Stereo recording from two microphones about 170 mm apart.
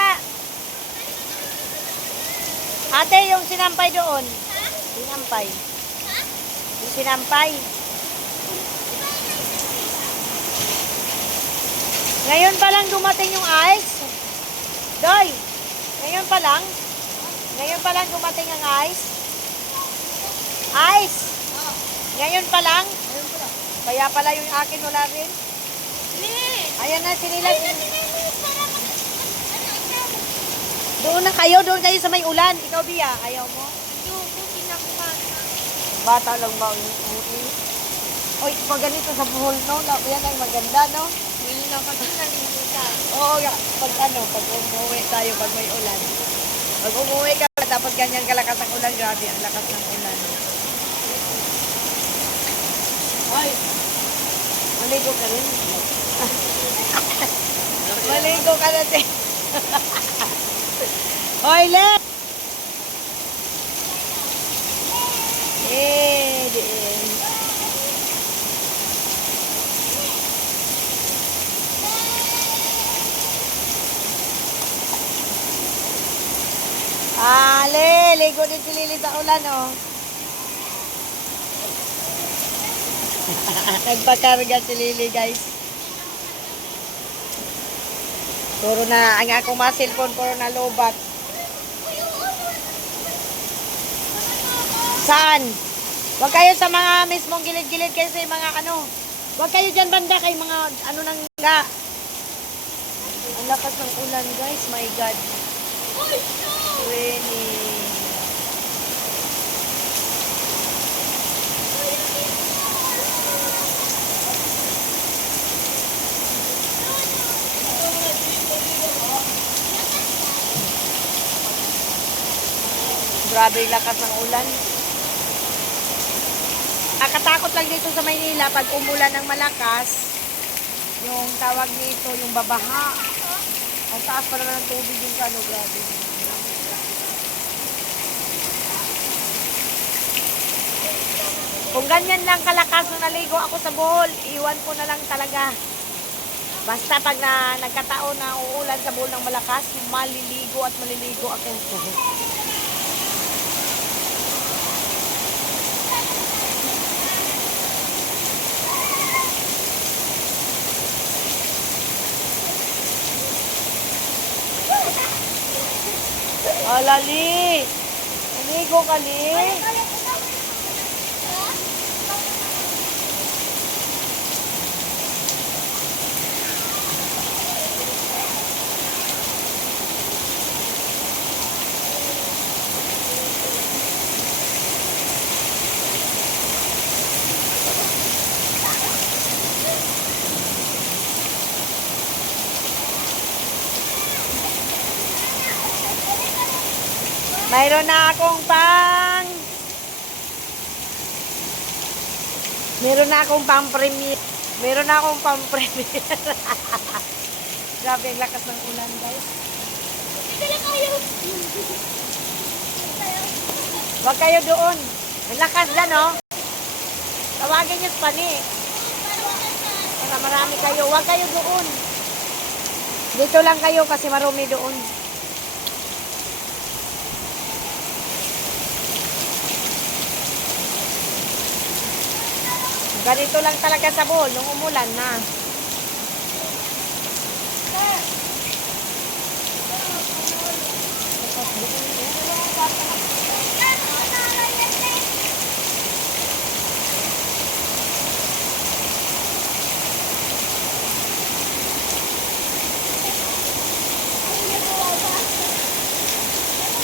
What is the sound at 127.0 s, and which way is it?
Speech, 10° left (ahead or behind).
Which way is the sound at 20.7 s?
5° right (ahead or behind).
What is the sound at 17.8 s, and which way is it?
Speech, 5° right (ahead or behind).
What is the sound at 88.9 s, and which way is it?
Speech, 20° left (ahead or behind).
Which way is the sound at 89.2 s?
5° left (ahead or behind).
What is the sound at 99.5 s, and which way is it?
Speech, 25° right (ahead or behind).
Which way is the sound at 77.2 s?
15° right (ahead or behind).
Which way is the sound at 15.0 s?
10° right (ahead or behind).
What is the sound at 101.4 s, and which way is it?
Speech, 5° right (ahead or behind).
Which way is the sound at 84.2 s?
10° right (ahead or behind).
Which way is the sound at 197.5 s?
5° right (ahead or behind).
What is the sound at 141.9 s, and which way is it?
Speech, 10° left (ahead or behind).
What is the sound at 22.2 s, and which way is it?
Speech, centre (ahead or behind).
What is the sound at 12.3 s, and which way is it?
Speech, 10° right (ahead or behind).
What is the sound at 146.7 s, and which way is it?
Speech, 20° left (ahead or behind).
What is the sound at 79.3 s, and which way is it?
Speech, 10° right (ahead or behind).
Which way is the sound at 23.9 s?
Centre (ahead or behind).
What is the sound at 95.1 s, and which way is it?
Speech, centre (ahead or behind).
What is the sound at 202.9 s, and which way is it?
Speech, 25° right (ahead or behind).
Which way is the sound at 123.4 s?
Centre (ahead or behind).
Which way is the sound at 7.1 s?
5° left (ahead or behind).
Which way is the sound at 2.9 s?
5° left (ahead or behind).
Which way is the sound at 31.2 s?
20° left (ahead or behind).